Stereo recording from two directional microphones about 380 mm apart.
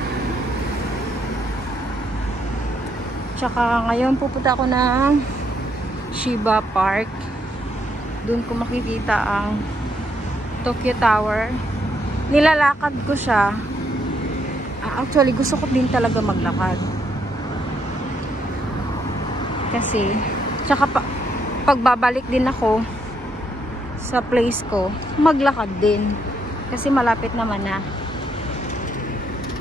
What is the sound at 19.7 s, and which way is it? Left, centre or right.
Speech, centre.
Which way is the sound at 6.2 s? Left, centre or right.
Centre.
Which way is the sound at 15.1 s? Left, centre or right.
Centre.